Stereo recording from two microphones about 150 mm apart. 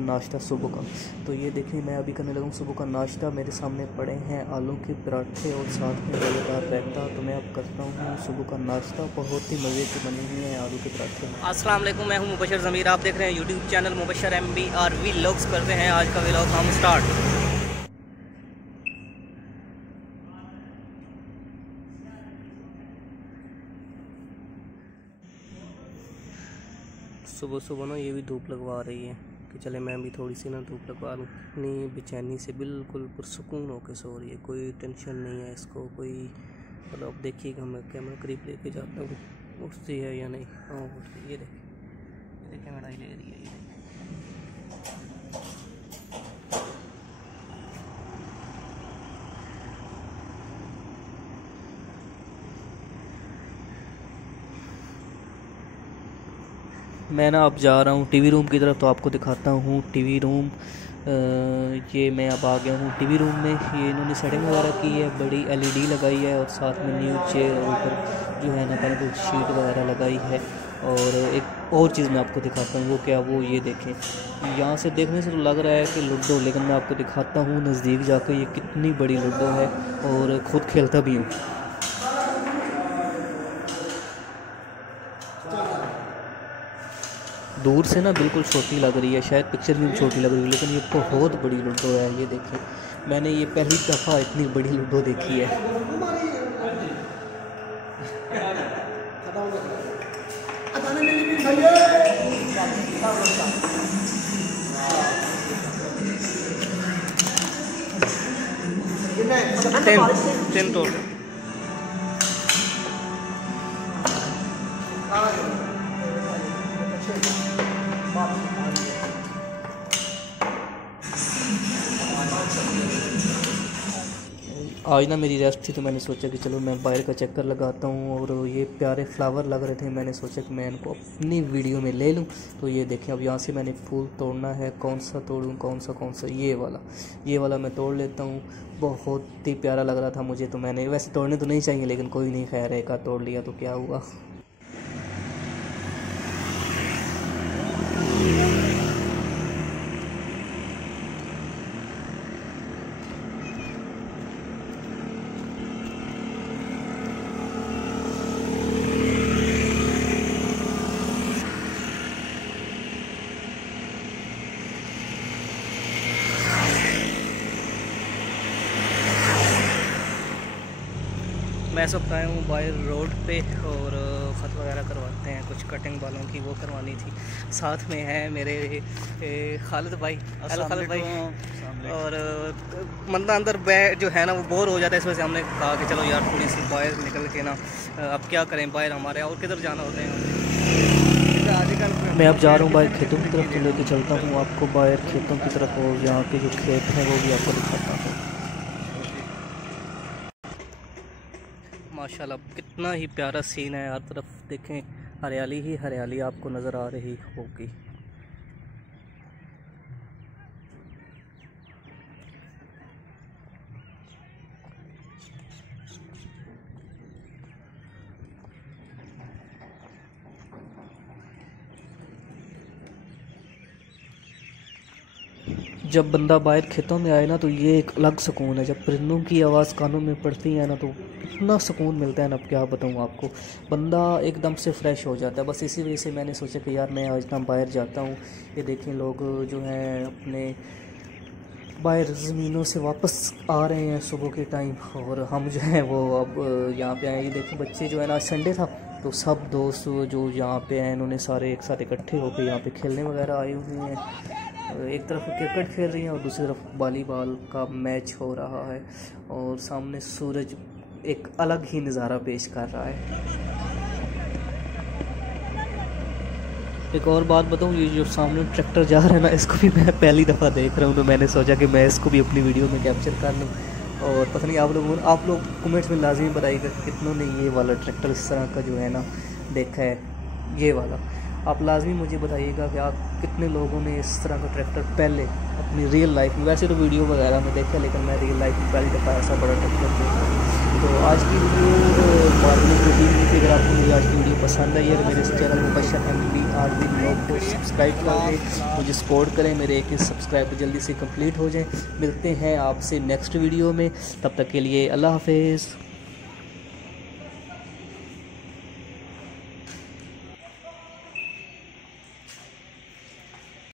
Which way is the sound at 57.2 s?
55° left (ahead or behind).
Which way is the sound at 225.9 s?
50° left (ahead or behind).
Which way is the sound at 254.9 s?
15° left (ahead or behind).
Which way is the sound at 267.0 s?
50° left (ahead or behind).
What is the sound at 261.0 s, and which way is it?
A man's voice, 15° left (ahead or behind).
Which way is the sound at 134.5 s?
30° left (ahead or behind).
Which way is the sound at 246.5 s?
15° left (ahead or behind).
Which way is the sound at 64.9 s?
40° left (ahead or behind).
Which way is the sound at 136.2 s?
25° left (ahead or behind).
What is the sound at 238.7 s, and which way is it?
Speech, 20° left (ahead or behind).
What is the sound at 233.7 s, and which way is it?
A woman's voice, 30° left (ahead or behind).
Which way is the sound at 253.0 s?
10° left (ahead or behind).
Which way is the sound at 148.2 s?
55° left (ahead or behind).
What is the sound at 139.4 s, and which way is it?
Speech, 20° left (ahead or behind).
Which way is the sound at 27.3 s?
5° right (ahead or behind).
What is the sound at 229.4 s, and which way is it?
Speech, 55° left (ahead or behind).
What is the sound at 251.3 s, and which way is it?
Speech, 55° left (ahead or behind).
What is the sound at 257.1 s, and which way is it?
Speech, 5° left (ahead or behind).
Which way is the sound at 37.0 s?
Centre (ahead or behind).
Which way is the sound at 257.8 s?
15° left (ahead or behind).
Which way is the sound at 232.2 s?
55° left (ahead or behind).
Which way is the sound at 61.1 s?
50° left (ahead or behind).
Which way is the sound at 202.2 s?
Centre (ahead or behind).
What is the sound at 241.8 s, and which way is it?
A woman's voice, 20° left (ahead or behind).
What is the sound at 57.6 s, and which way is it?
Speech, 65° left (ahead or behind).